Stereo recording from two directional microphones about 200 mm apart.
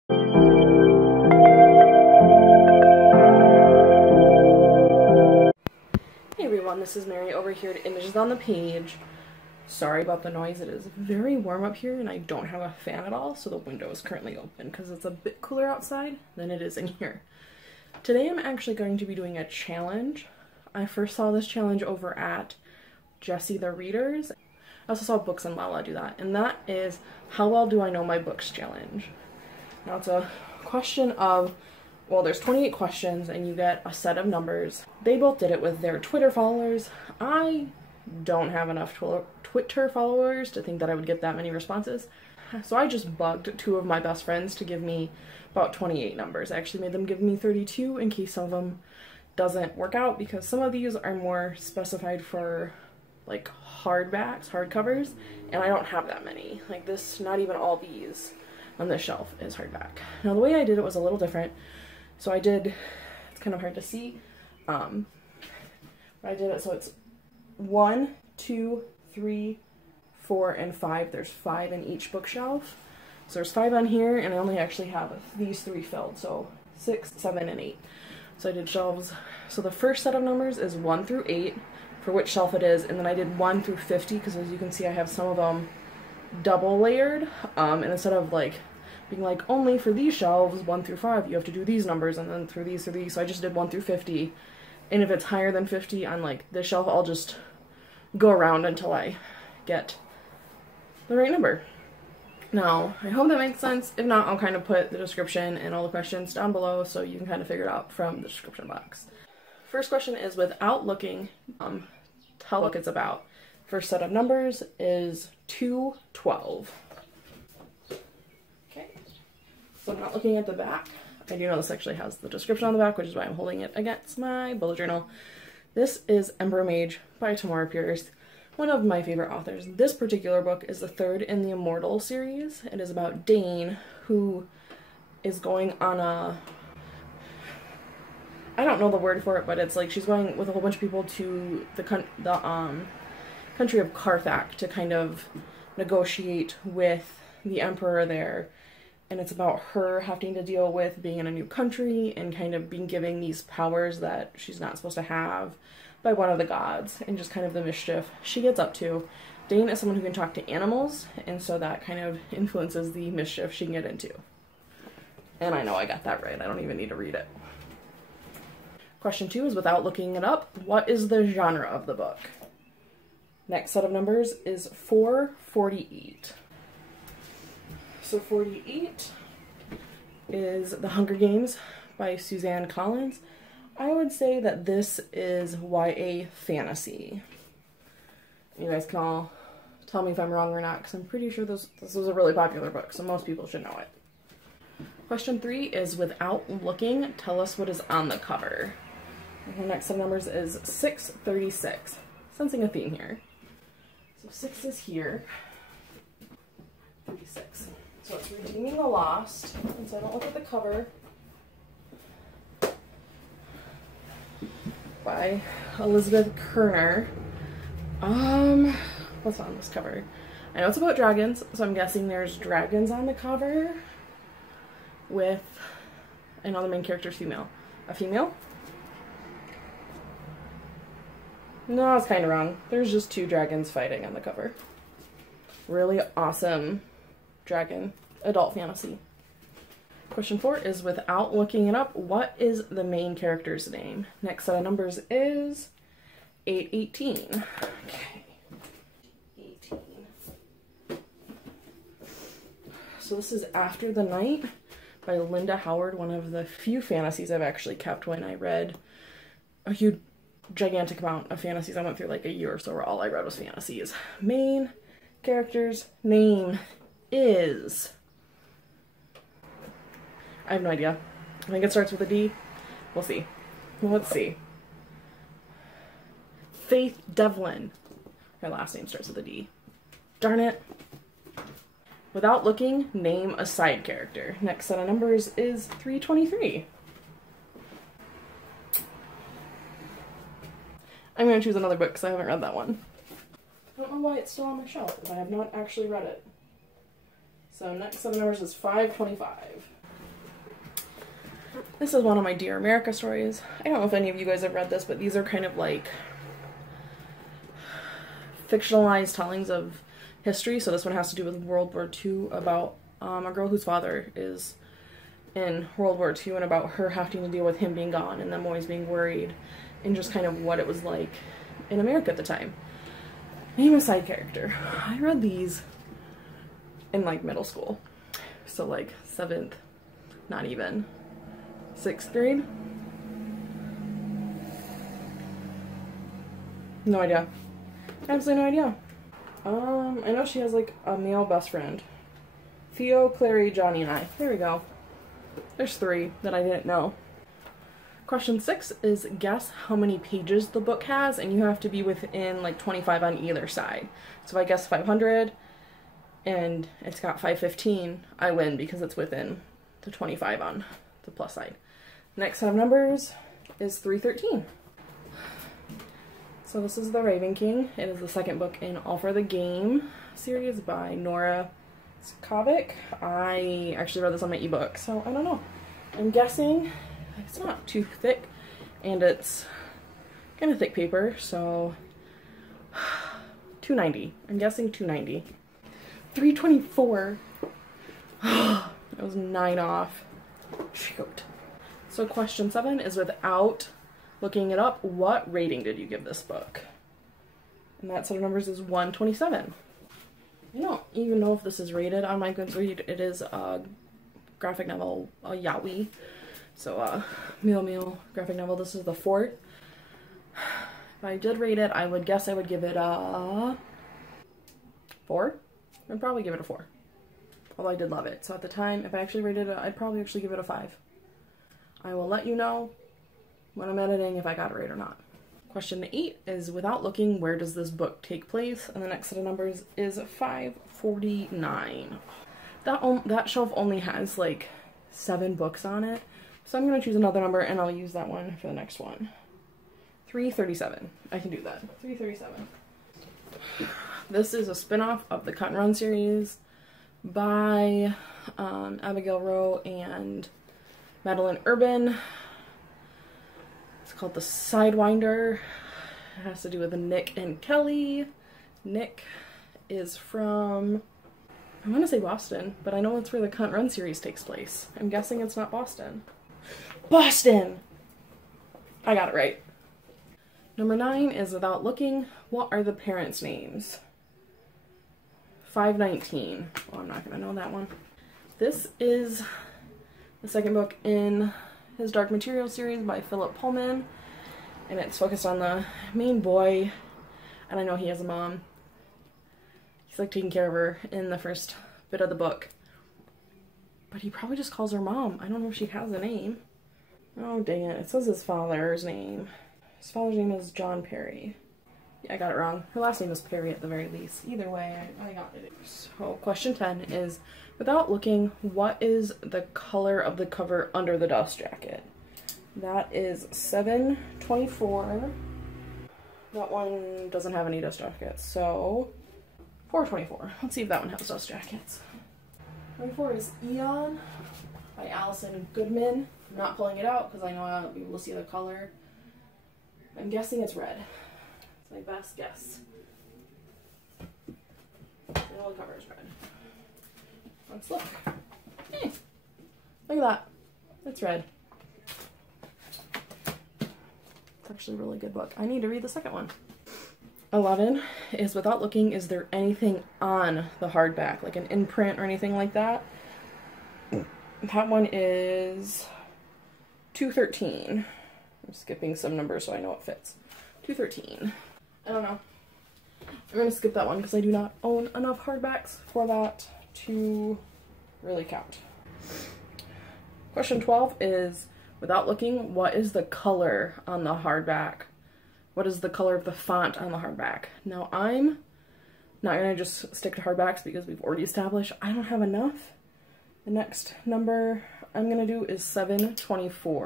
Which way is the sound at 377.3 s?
Centre (ahead or behind).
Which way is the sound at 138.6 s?
Centre (ahead or behind).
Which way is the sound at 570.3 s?
5° left (ahead or behind).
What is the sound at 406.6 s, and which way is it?
Speech, centre (ahead or behind).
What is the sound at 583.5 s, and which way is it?
Speech, 10° left (ahead or behind).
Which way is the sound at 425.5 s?
Centre (ahead or behind).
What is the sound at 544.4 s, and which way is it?
Speech, 15° right (ahead or behind).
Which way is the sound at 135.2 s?
5° left (ahead or behind).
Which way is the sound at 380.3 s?
Centre (ahead or behind).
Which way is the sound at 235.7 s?
15° right (ahead or behind).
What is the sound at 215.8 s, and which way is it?
Speech, centre (ahead or behind).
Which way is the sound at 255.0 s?
5° right (ahead or behind).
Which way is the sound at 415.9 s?
10° left (ahead or behind).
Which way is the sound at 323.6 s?
10° left (ahead or behind).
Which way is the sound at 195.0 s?
5° left (ahead or behind).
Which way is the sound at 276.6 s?
5° right (ahead or behind).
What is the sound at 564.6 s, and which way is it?
Speech, 15° left (ahead or behind).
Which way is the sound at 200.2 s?
10° left (ahead or behind).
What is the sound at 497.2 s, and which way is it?
Speech, 10° right (ahead or behind).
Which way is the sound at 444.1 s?
Centre (ahead or behind).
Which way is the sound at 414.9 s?
10° left (ahead or behind).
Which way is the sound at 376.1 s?
10° left (ahead or behind).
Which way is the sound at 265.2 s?
10° left (ahead or behind).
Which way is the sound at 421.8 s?
15° left (ahead or behind).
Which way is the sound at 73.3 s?
Centre (ahead or behind).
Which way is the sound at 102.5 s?
10° left (ahead or behind).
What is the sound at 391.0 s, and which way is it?
Speech, 15° left (ahead or behind).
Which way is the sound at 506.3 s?
Centre (ahead or behind).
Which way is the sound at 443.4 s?
20° right (ahead or behind).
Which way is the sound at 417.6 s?
10° left (ahead or behind).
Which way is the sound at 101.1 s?
5° left (ahead or behind).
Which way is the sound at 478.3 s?
5° right (ahead or behind).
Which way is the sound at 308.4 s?
10° right (ahead or behind).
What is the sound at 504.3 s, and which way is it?
Speech, 15° right (ahead or behind).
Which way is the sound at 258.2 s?
Centre (ahead or behind).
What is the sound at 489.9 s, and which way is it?
Speech, centre (ahead or behind).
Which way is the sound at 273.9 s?
Centre (ahead or behind).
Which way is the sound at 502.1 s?
10° left (ahead or behind).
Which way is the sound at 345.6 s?
Centre (ahead or behind).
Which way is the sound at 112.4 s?
5° left (ahead or behind).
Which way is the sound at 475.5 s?
10° left (ahead or behind).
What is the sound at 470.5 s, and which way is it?
Speech, centre (ahead or behind).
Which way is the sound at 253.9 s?
15° left (ahead or behind).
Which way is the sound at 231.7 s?
Centre (ahead or behind).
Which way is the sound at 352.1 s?
Centre (ahead or behind).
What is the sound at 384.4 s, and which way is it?
Speech, 5° right (ahead or behind).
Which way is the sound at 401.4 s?
5° right (ahead or behind).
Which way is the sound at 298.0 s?
5° right (ahead or behind).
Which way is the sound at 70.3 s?
15° left (ahead or behind).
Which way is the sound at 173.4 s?
10° left (ahead or behind).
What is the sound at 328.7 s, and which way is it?
Speech, 5° left (ahead or behind).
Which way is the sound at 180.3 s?
10° right (ahead or behind).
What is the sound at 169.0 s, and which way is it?
Speech, 5° left (ahead or behind).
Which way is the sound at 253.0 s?
30° left (ahead or behind).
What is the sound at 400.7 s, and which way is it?
Speech, 25° right (ahead or behind).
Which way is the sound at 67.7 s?
15° left (ahead or behind).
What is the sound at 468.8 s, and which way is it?
Speech, centre (ahead or behind).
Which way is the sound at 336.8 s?
Centre (ahead or behind).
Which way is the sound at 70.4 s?
10° left (ahead or behind).